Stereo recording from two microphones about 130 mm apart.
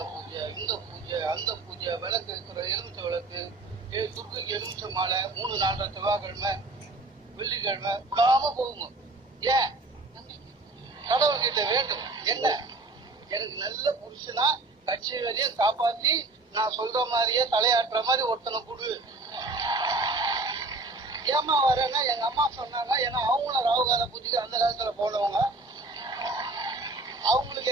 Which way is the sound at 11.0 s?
30° right (ahead or behind).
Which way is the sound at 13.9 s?
30° right (ahead or behind).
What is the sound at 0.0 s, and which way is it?
Radio, 30° right (ahead or behind).